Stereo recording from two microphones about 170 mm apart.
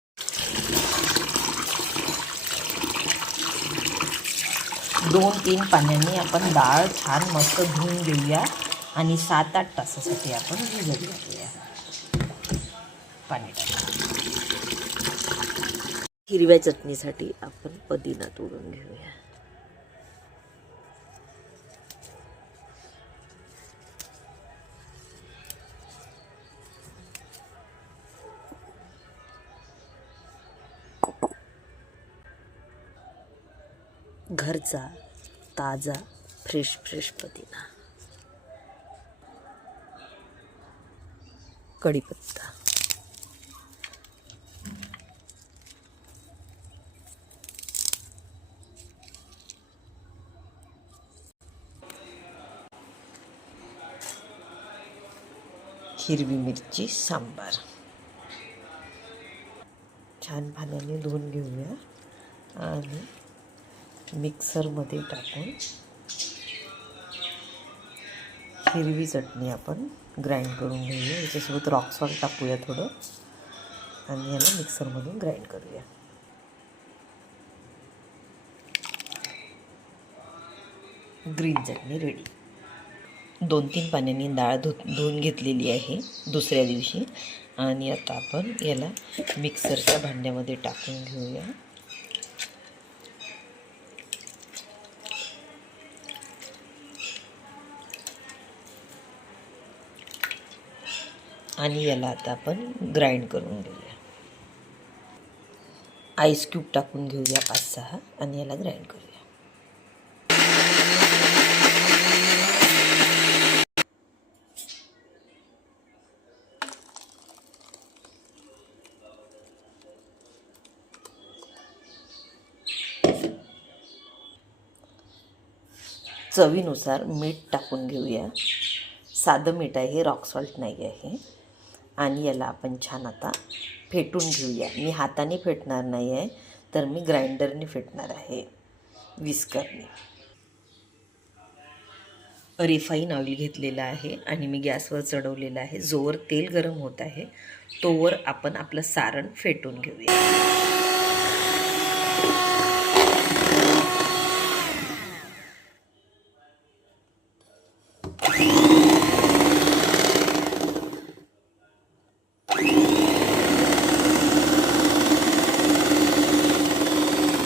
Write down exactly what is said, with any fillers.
दोन तीन पाण्याने आपण डाळ छान मस्त धुवून घेऊया आणि सात आठ तासासाठी आपण भिजत घालूया. पाणी टाका. हिरव्या चटणीसाठी आपण पुदिना तोडून घेऊया. घरचा ताजा फ्रेश फ्रेश पुदिना. कढीपत्ता. हिरवी मिरची सांबार. छान पाण्याने धुवून घेऊया आणि मिक्सरमध्ये टाकून हिरवी चटणी आपण ग्राइंड करून घेऊया. याच्यासोबत रॉक सॉल्ट टाकूया थोडं आणि याला मिक्सरमधून ग्राइंड करूया. ग्रीन चटणी रेडी. दोन तीन पाण्याने डाळ धु धुवून घेतलेली आहे दुसऱ्या दिवशी आणि आता आपण याला मिक्सरच्या भांड्यामध्ये टाकून घेऊया. आणि याला आता आपण ग्राइंड करून घेऊया. आईस क्यूब टाकून घेऊया पाच सहा आणि याला ग्राइंड करूया. चवीनुसार मीठ टाकून घेऊया. साधं मीठ आहे, रॉक सॉल्ट नाही आहे. आणि याला आपण छान आता फेटून घेऊया. मी हाताने फेटणार नाही आहे तर मी ग्राइंडरने फेटणार आहे, विस्करने. रिफाईन ऑइल घेतलेलं आहे आणि मी गॅसवर चढवलेलं आहे. जोवर तेल गरम होत आहे तोवर आपण आपलं सारण फेटून घेऊया.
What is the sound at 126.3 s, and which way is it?
Speech, 10° right (ahead or behind).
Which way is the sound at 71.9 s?
20° right (ahead or behind).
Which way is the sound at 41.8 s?
15° right (ahead or behind).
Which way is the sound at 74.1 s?
15° right (ahead or behind).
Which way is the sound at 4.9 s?
5° right (ahead or behind).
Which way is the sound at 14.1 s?
5° right (ahead or behind).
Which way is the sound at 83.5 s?
10° right (ahead or behind).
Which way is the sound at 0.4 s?
10° right (ahead or behind).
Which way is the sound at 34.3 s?
10° left (ahead or behind).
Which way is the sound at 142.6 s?
Centre (ahead or behind).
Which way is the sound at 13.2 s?
Centre (ahead or behind).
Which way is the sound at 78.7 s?
5° left (ahead or behind).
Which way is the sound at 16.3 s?
15° right (ahead or behind).